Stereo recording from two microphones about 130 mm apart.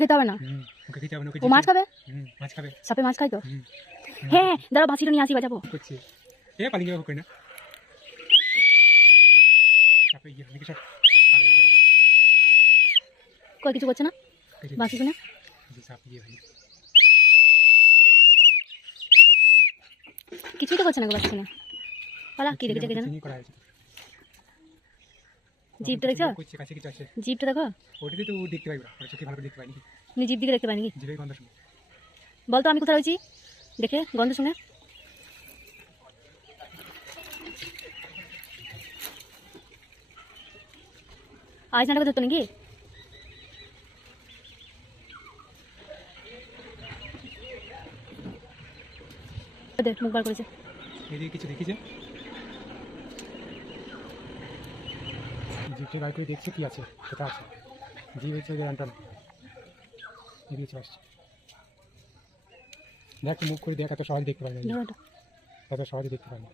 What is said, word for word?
খেতে হবে না, ও মাছ খাবে, সাপে মাছ খাই তো। হ্যাঁ দাঁড়া বাঁশিটা নিয়ে আসি, বাজাবো। কই কিছু করছে না বাঁশি শুনে। কিছুই তো করছে না বাঁশি শুনে। পালা কি দেখেছে কে জানে। জিপটা দেখছো, জিপটা দেখো। ওটাতে তো দেখতে পাইবা, চোখে ভালো করে দেখতে পাইনি। নি জিপ দিকে দেখতে পাইনি, জিভে গন্ধ শুনে। বল তো আমি কোথায় রয়েছি দেখে গন্ধ শুনে। আজ নাটক ধরতো নাকি? দেখ মুখ বার করেছে। এদিকে কিছু দেখিছে, জিপটা বার করে দেখছে কি আছে, কোথা আছে। জিপ হচ্ছে গ্যারান্টার, এদিকে চলে আসছে। দেখ মুখ করে দেখ, এত সহজে দেখতে পারবে না, এত সহজে দেখতে পারবে না।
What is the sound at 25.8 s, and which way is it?
Speech, 15° left (ahead or behind).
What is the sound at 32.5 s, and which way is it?
Speech, 15° left (ahead or behind).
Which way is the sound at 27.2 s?
10° left (ahead or behind).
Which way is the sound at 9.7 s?
10° left (ahead or behind).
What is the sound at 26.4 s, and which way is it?
Speech, 5° right (ahead or behind).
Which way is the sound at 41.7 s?
20° left (ahead or behind).